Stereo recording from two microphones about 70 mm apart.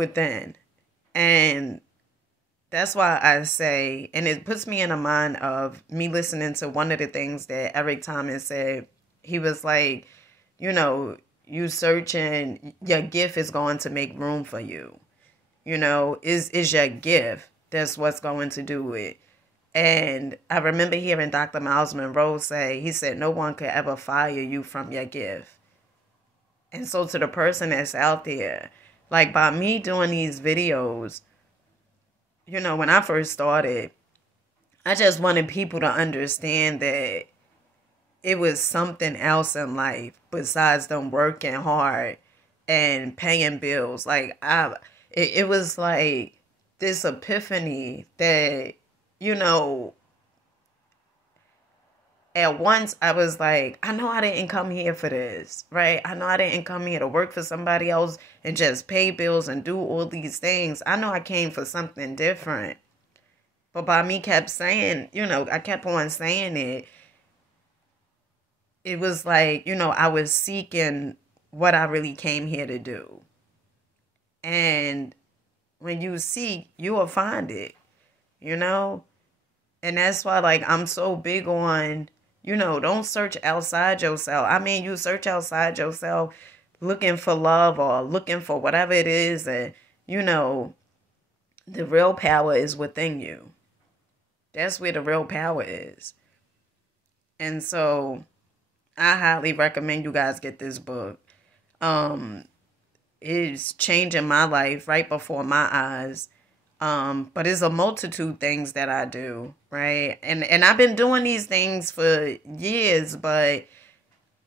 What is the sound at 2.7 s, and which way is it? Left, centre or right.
Speech, left.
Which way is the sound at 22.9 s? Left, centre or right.
Left.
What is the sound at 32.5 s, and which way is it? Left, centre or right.
Speech, left.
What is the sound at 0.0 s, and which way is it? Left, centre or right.
Speech, left.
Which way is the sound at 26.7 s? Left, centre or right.
Left.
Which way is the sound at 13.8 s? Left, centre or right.
Left.